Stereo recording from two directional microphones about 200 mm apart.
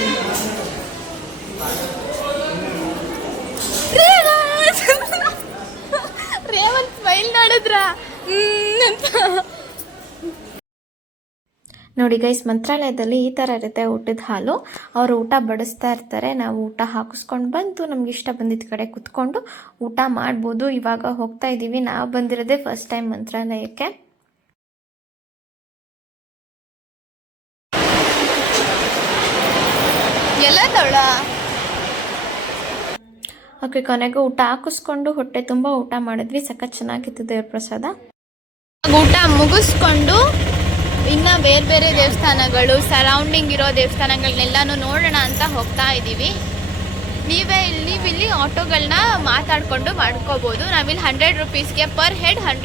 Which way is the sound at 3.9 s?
15° right (ahead or behind).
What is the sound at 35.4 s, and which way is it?
Speech, 10° right (ahead or behind).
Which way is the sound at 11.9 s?
10° right (ahead or behind).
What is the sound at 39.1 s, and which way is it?
Speech, 10° left (ahead or behind).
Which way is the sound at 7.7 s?
10° left (ahead or behind).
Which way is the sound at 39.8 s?
30° left (ahead or behind).